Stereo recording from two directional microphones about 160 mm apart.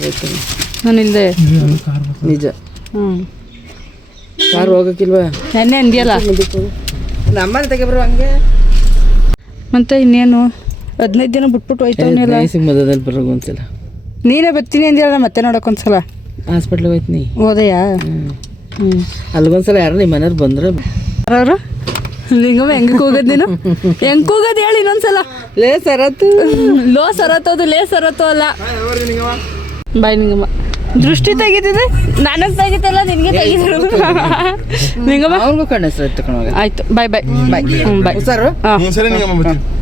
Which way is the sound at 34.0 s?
10° right (ahead or behind).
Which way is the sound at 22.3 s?
30° left (ahead or behind).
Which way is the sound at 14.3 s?
15° left (ahead or behind).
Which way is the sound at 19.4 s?
10° left (ahead or behind).